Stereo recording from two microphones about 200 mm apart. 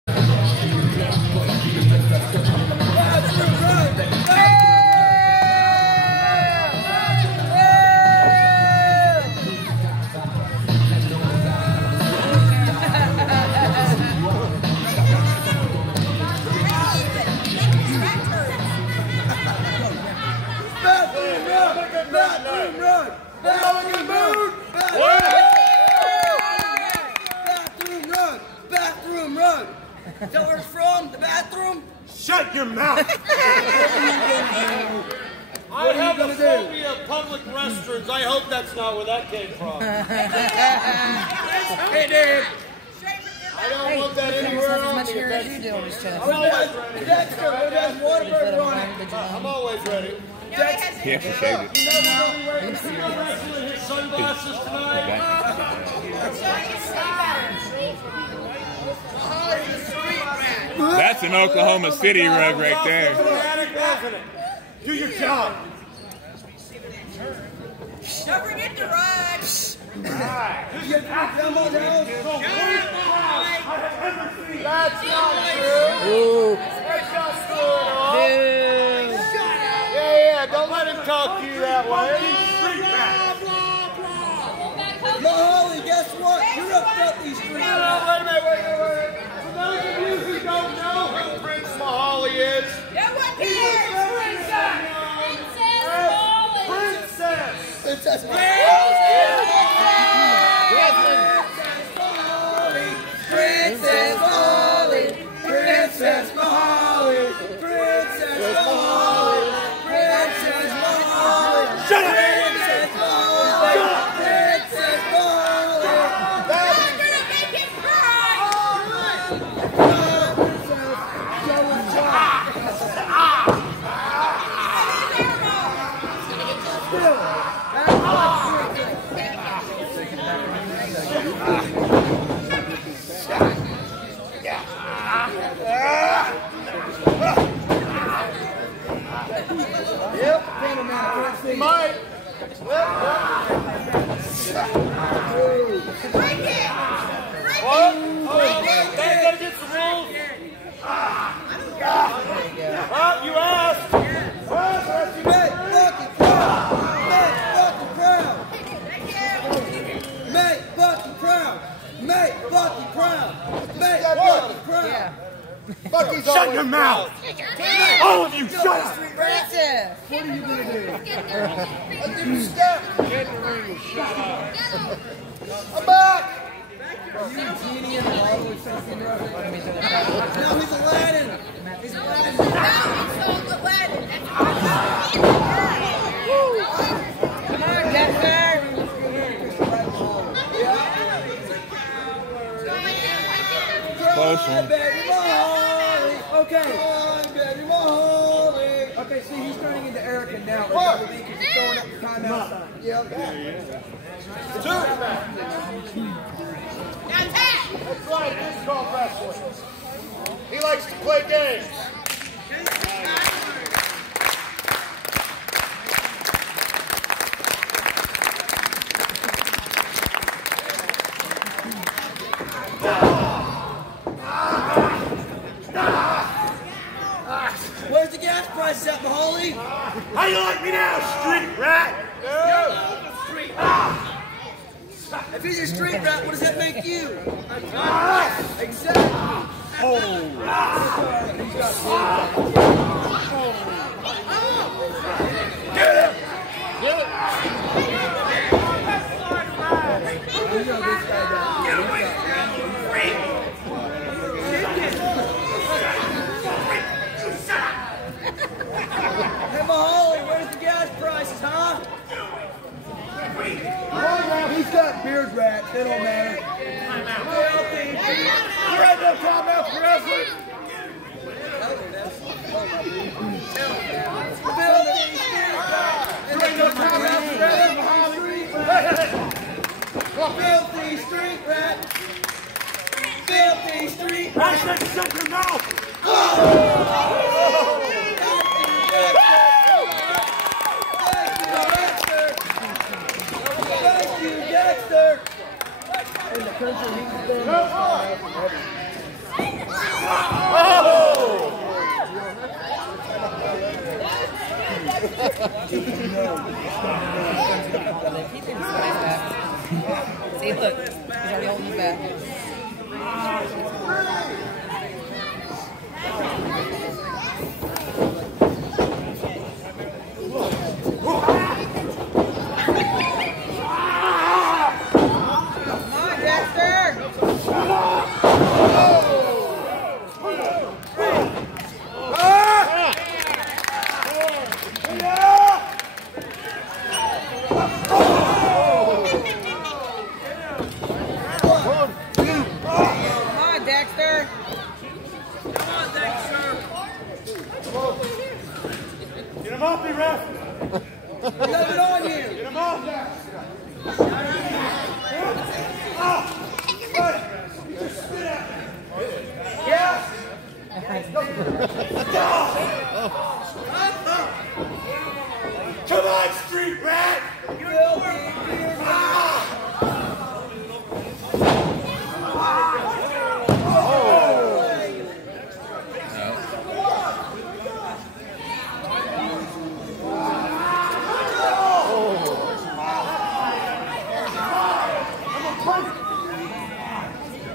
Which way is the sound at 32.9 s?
55° right (ahead or behind).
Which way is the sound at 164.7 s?
50° left (ahead or behind).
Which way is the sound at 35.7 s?
10° left (ahead or behind).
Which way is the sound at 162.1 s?
55° left (ahead or behind).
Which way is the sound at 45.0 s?
50° right (ahead or behind).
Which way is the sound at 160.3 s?
55° left (ahead or behind).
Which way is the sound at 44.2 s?
10° left (ahead or behind).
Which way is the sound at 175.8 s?
20° right (ahead or behind).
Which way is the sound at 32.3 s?
15° right (ahead or behind).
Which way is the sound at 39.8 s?
50° right (ahead or behind).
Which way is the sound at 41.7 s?
55° left (ahead or behind).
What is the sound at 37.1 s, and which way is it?
A man's voice, 5° left (ahead or behind).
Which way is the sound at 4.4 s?
55° right (ahead or behind).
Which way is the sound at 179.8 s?
55° left (ahead or behind).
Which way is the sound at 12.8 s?
55° right (ahead or behind).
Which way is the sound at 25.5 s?
55° right (ahead or behind).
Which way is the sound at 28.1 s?
60° left (ahead or behind).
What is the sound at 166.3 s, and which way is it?
Speech, 20° right (ahead or behind).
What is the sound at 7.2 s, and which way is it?
Music, 55° right (ahead or behind).